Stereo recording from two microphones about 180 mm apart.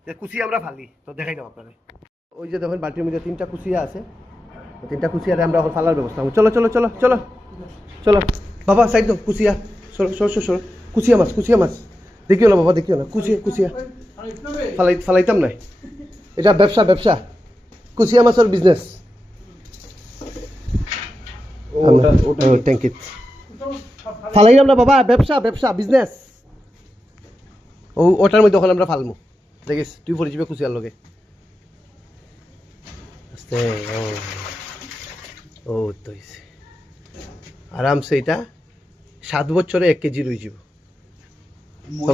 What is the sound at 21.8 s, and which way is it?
Speech, 30° right (ahead or behind).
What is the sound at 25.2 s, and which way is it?
Speech, 25° right (ahead or behind).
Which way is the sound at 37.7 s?
Centre (ahead or behind).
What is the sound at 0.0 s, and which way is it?
A man's voice, 5° right (ahead or behind).